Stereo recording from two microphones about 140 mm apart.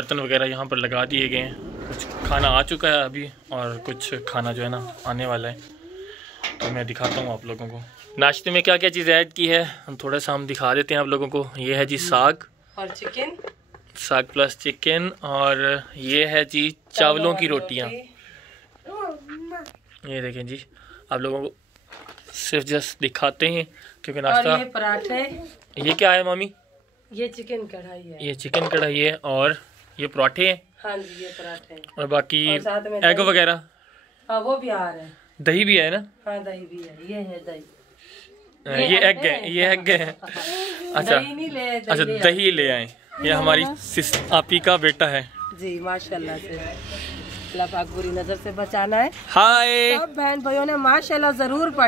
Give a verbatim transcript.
बर्तन वगैरह यहाँ पर लगा दिए गए हैं। कुछ खाना आ चुका है अभी और कुछ खाना जो है ना आने वाला है, तो मैं दिखाता हूँ आप लोगों को। नाश्ते में क्या क्या चीज़ ऐड की है हम थोड़ा सा हम दिखा देते हैं आप लोगों को। ये है जी साग और चिकन, साग प्लस चिकन, और ये है जी चावलों की रोटियाँ। ये देखें जी, आप लोगों को सिर्फ जस्ट दिखाते हैं क्योंकि नाश्ता। ये पराठे, ये क्या है मामी? ये चिकन कढ़ाई है। ये चिकन कढ़ाई है और ये पराठे हैं। हाँ जी, ये पराठे हैं। और बाकी और एग वगैरह। हाँ वो भी आ रहे हैं। दही भी है ना? हाँ दही भी है, ये है दही। ये, ये एग है, ये एग है। अच्छा ले, अच्छा दही ले आए। ये हमारी आपी का बेटा है जी, माशाल्लाह से। अल्लाह पाक बुरी नजर से बचाना है। हाय सब बहन भाइयों ने माशाल्लाह जरूर पढ़ा।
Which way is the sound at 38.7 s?
5° left (ahead or behind).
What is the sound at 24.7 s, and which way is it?
Speech, 30° left (ahead or behind).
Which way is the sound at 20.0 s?
Centre (ahead or behind).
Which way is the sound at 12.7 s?
30° left (ahead or behind).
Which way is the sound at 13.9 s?
Centre (ahead or behind).